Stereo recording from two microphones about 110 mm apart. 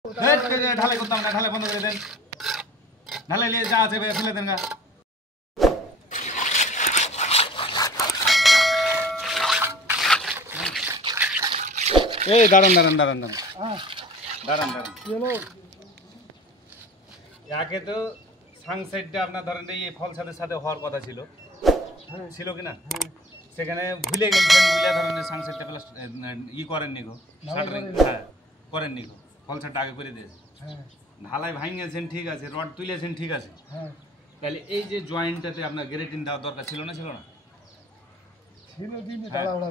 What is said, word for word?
ঢালাই করতাম না, ঢালাই বন্ধ করে দেন, ঢালাই নিয়ে যা আছে ফেলে দেন গা। এই দাঁড়ান দাঁড়ান দাঁড়ান দাঁড়ান দাঁড়ান দাঁড়ান আগে তো সানসেটটা আপনার ধরেন এই ফল সাথে সাথে হওয়ার কথা ছিল, ছিল কিনা? সেখানে ভুলে গেছেন, ভুলে ধরেন সানসেটটা প্লাস ই করেননি গো, হ্যাঁ করেননি গো, ফল সাইডটা আগে করে দিয়েছে। ঢালাই ভাঙিয়েছেন ঠিক আছে, রড তুলেছেন ঠিক আছে, তাহলে এই যে জয়েন্টটাতে আপনার গ্রেটিন দেওয়ার দরকার ছিল না? ছিল না?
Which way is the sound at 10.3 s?
15° right (ahead or behind).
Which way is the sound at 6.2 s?
90° left.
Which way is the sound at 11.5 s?
75° right (ahead or behind).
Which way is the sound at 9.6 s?
20° right (ahead or behind).